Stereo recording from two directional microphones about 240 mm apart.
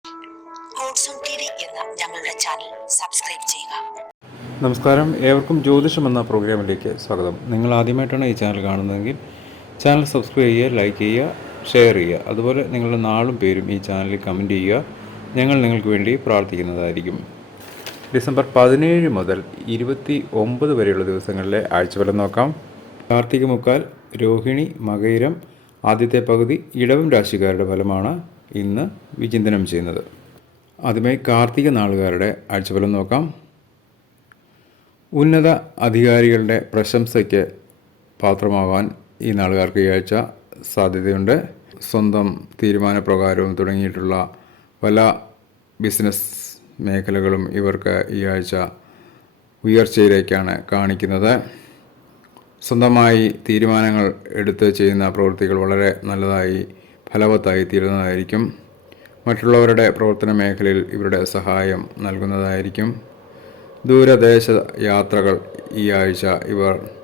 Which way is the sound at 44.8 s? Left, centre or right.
Left.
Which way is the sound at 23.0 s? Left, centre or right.
Left.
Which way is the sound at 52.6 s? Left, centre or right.
Left.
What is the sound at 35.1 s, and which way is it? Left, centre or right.
Speech, left.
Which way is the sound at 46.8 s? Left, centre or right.
Left.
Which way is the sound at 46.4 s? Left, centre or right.
Left.